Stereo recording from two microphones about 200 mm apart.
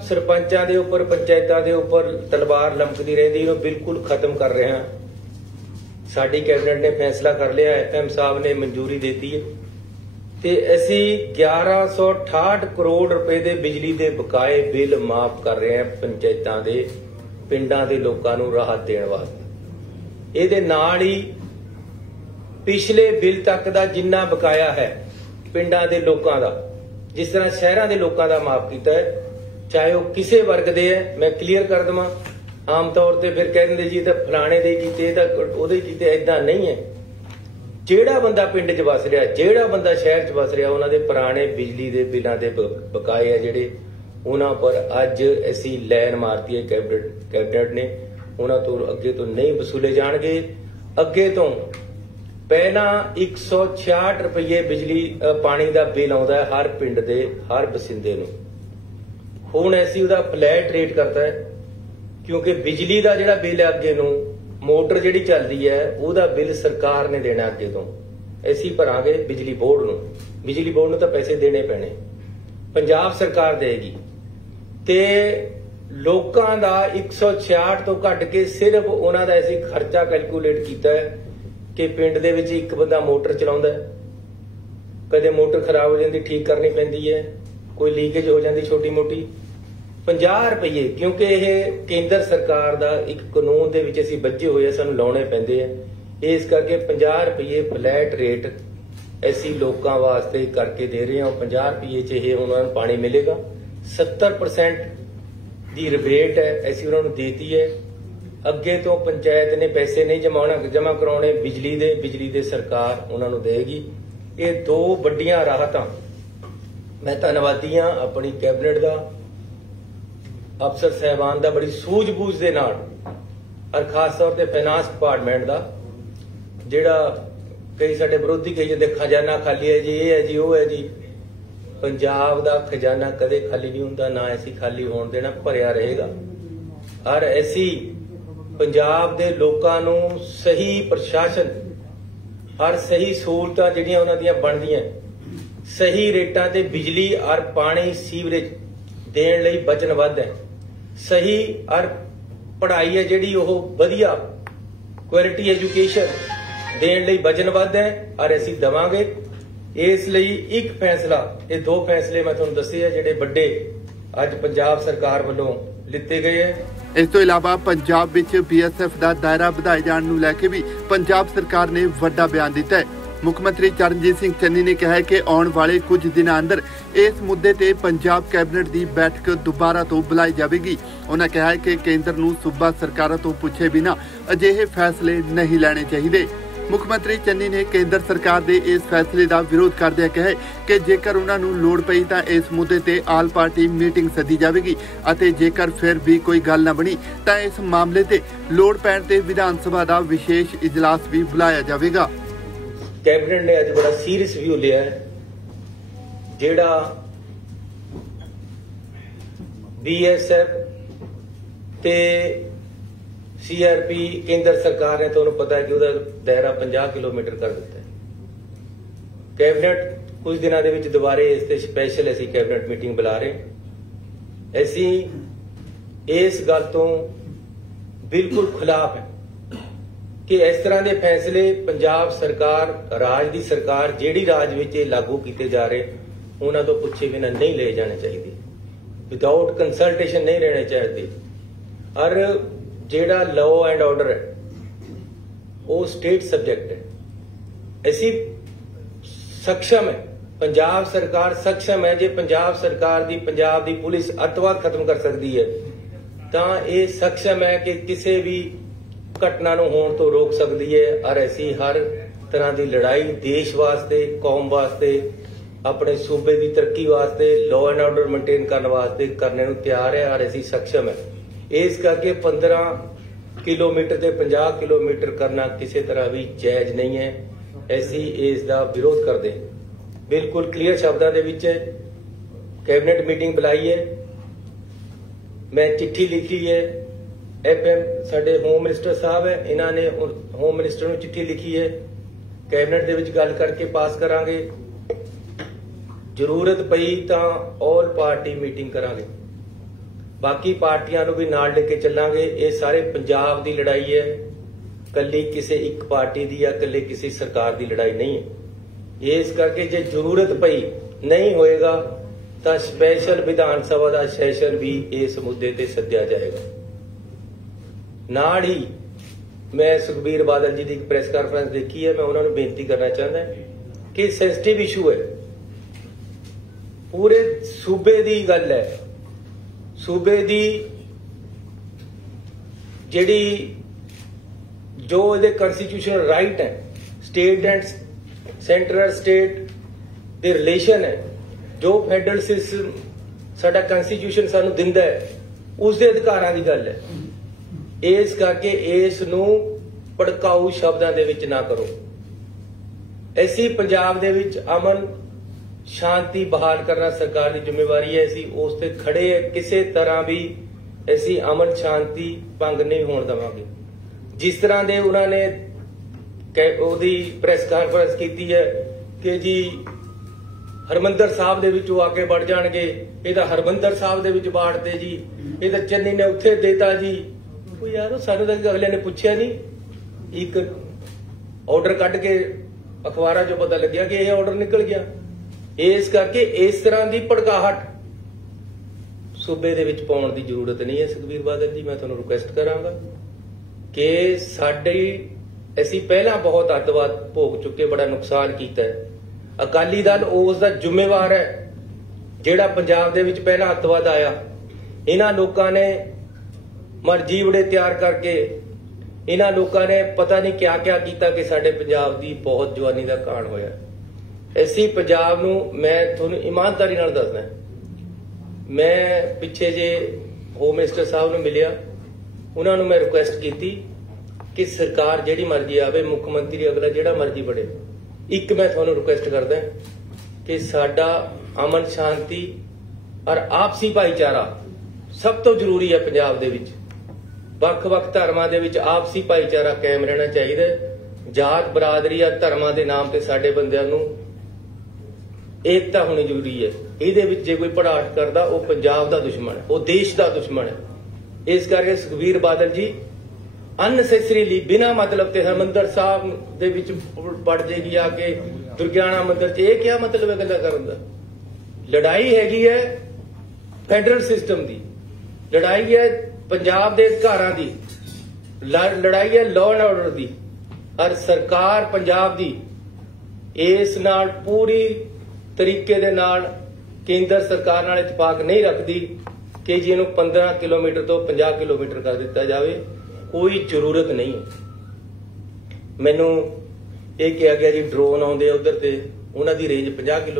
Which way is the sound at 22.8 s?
30° right (ahead or behind).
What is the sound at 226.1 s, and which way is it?
A man's voice, 35° right (ahead or behind).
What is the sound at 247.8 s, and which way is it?
Speech, 35° right (ahead or behind).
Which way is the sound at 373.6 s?
35° right (ahead or behind).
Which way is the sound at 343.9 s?
35° right (ahead or behind).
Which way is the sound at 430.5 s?
35° right (ahead or behind).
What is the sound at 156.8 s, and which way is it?
A man's voice, 35° right (ahead or behind).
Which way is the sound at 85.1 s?
35° right (ahead or behind).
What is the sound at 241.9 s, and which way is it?
A man's voice, 35° right (ahead or behind).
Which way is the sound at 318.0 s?
35° right (ahead or behind).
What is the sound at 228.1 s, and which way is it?
A man's voice, 35° right (ahead or behind).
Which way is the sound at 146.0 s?
35° right (ahead or behind).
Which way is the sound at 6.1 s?
35° right (ahead or behind).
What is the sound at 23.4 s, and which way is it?
A man's voice, 35° right (ahead or behind).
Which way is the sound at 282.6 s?
35° right (ahead or behind).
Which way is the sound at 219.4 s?
35° right (ahead or behind).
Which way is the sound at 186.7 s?
Centre (ahead or behind).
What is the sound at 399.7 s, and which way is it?
A man's voice, 35° right (ahead or behind).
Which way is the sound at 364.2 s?
35° right (ahead or behind).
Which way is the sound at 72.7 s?
35° right (ahead or behind).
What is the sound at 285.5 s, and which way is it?
A man's voice, 35° right (ahead or behind).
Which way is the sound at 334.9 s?
35° right (ahead or behind).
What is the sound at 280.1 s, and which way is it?
A man's voice, 35° right (ahead or behind).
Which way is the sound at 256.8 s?
35° right (ahead or behind).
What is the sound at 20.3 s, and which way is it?
Mantra, 35° right (ahead or behind).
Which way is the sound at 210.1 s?
35° right (ahead or behind).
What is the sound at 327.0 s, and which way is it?
A man's voice, 35° right (ahead or behind).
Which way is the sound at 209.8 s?
35° right (ahead or behind).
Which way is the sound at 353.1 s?
35° right (ahead or behind).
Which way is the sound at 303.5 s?
30° right (ahead or behind).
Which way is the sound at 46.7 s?
35° right (ahead or behind).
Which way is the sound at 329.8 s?
35° right (ahead or behind).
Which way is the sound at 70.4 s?
35° right (ahead or behind).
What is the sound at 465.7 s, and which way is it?
A man's voice, 35° right (ahead or behind).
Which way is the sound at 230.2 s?
35° right (ahead or behind).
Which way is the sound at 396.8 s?
35° right (ahead or behind).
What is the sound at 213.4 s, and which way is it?
A man's voice, 35° right (ahead or behind).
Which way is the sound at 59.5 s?
35° right (ahead or behind).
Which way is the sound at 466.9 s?
35° right (ahead or behind).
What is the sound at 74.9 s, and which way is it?
Speech, 30° right (ahead or behind).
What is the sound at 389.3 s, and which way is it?
A man's voice, 35° right (ahead or behind).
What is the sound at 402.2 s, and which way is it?
A man's voice, 35° right (ahead or behind).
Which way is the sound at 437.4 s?
35° right (ahead or behind).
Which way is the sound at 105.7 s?
35° right (ahead or behind).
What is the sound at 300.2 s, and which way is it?
A man's voice, 35° right (ahead or behind).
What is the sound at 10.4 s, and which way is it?
Mantra, 35° right (ahead or behind).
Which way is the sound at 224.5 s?
35° right (ahead or behind).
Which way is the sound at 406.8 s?
30° right (ahead or behind).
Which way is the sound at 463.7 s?
35° right (ahead or behind).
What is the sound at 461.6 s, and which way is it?
A man's voice, 35° right (ahead or behind).